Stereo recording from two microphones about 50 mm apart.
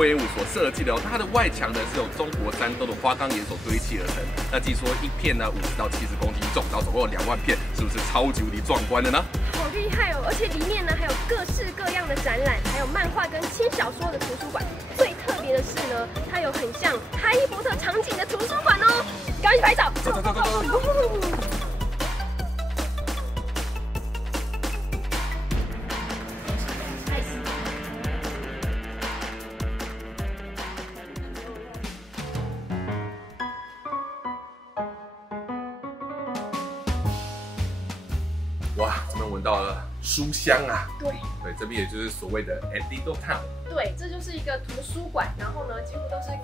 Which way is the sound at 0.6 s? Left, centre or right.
Centre.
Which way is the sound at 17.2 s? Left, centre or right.
Centre.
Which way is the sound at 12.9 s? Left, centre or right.
Centre.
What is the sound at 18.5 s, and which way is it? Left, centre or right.
Speech, right.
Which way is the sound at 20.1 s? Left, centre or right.
Centre.